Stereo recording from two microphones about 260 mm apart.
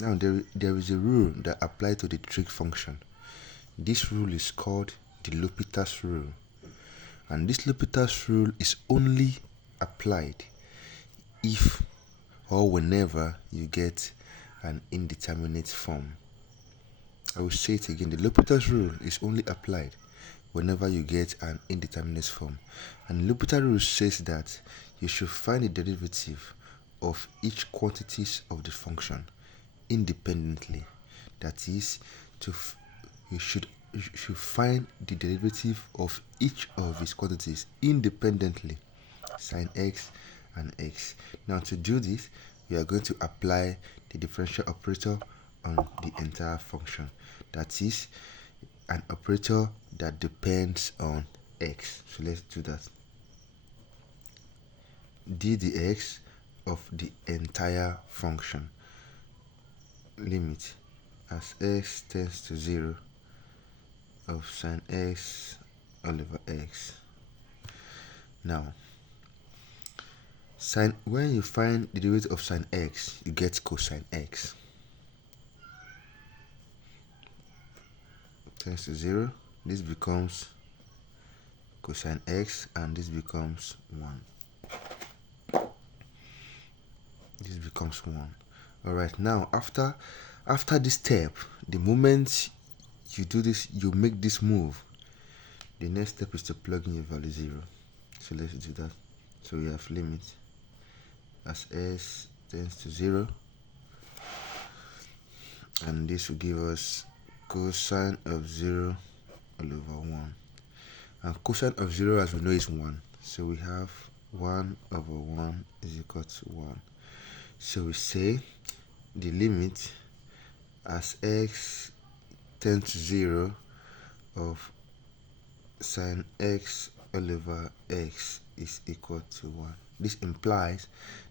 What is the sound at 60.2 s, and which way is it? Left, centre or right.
Speech, left.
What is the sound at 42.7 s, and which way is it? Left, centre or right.
Speech, left.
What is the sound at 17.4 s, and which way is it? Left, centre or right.
Speech, left.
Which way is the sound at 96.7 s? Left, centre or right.
Left.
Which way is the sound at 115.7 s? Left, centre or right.
Left.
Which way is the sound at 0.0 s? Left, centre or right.
Left.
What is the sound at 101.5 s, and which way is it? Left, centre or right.
Speech, left.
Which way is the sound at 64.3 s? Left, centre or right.
Left.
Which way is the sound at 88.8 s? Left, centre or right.
Left.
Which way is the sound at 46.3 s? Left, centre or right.
Left.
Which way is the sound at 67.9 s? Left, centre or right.
Left.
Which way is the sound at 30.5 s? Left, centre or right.
Left.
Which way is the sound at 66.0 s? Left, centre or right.
Left.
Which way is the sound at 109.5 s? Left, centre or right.
Left.